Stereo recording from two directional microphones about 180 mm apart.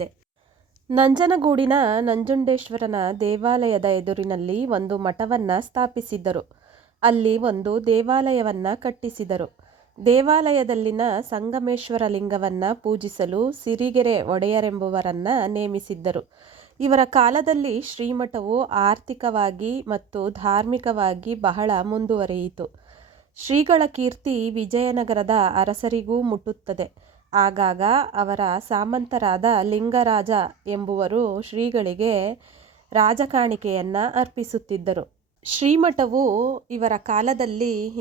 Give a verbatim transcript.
ನಂಜನಗೂಡಿನ ನಂಜುಂಡೇಶ್ವರನ ದೇವಾಲಯದ ಎದುರಿನಲ್ಲಿ ಒಂದು ಮಠವನ್ನು ಸ್ಥಾಪಿಸಿದರು. ಅಲ್ಲಿ ಒಂದು ದೇವಾಲಯವನ್ನು ಕಟ್ಟಿಸಿದರು. ದೇವಾಲಯದಲ್ಲಿನ ಸಂಗಮೇಶ್ವರ ಲಿಂಗವನ್ನು ಪೂಜಿಸಲು ಸಿರಿಗೆರೆ ಒಡೆಯರೆಂಬುವರನ್ನು ನೇಮಿಸಿದ್ದರು. ಇವರ ಕಾಲದಲ್ಲಿ ಶ್ರೀಮಠವು ಆರ್ಥಿಕವಾಗಿ ಮತ್ತು ಧಾರ್ಮಿಕವಾಗಿ ಬಹಳ ಮುಂದುವರಿಯಿತು. ಶ್ರೀಗಳ ಕೀರ್ತಿ ವಿಜಯನಗರದ ಅರಸರಿಗೂ ಮುಟ್ಟುತ್ತದೆ. ಆಗಾಗ ಅವರ ಸಾಮಂತರಾದ ಲಿಂಗರಾಜ ಎಂಬುವರು ಶ್ರೀಗಳಿಗೆ ರಾಜಕಾಣಿಕೆಯನ್ನು ಅರ್ಪಿಸುತ್ತಿದ್ದರು. ಶ್ರೀಮಠವು ಇವರ ಕಾಲದಲ್ಲಿ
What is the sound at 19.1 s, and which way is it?
A woman's voice, 30° right (ahead or behind).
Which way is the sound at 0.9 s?
25° right (ahead or behind).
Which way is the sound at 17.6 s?
30° right (ahead or behind).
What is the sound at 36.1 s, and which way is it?
A woman's voice, 50° right (ahead or behind).